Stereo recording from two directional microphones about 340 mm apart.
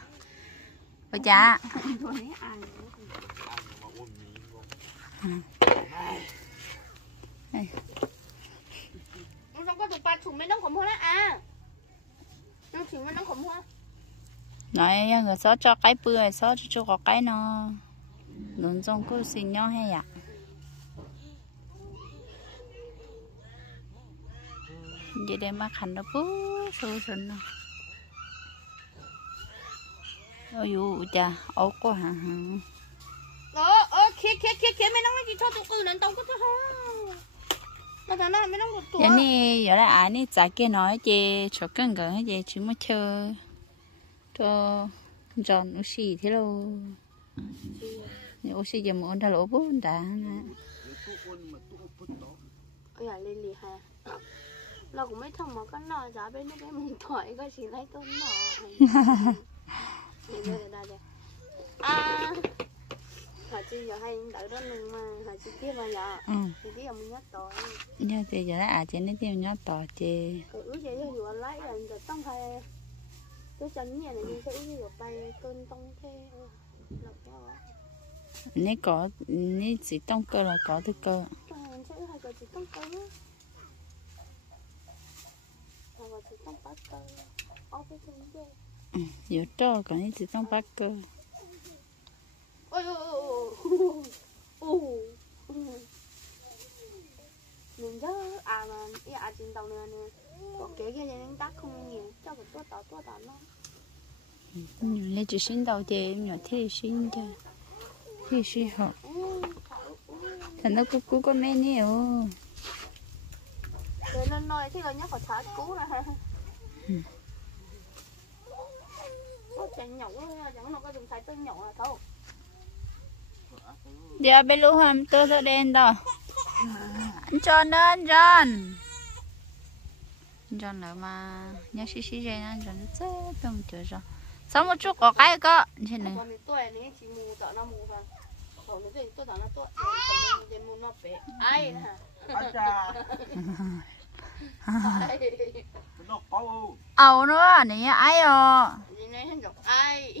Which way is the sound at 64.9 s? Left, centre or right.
Centre.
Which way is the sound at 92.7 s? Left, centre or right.
Centre.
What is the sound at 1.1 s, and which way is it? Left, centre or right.
Speech, centre.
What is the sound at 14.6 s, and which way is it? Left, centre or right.
Speech, left.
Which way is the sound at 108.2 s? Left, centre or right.
Left.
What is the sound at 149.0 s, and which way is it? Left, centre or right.
Speech, left.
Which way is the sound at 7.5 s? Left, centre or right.
Left.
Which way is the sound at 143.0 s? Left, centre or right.
Left.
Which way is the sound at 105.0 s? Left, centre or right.
Centre.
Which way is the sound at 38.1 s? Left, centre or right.
Left.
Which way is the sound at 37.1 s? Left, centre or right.
Centre.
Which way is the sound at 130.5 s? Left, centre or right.
Centre.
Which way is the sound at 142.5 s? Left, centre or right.
Centre.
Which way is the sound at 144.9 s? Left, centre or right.
Left.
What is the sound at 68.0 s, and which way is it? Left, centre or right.
Speech, left.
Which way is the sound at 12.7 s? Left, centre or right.
Left.